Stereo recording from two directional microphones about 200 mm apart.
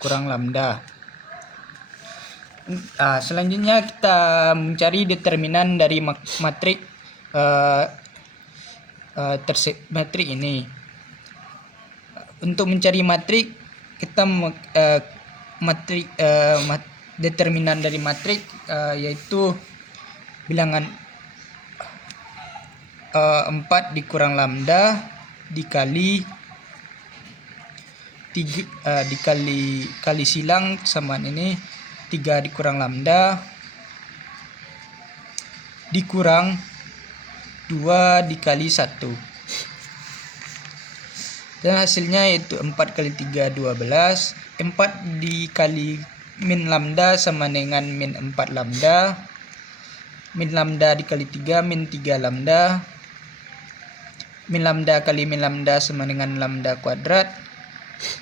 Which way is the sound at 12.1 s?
35° left (ahead or behind).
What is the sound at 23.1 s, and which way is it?
Speech, 40° left (ahead or behind).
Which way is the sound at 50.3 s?
30° left (ahead or behind).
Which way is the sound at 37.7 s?
35° left (ahead or behind).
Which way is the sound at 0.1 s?
30° left (ahead or behind).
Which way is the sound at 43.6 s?
25° left (ahead or behind).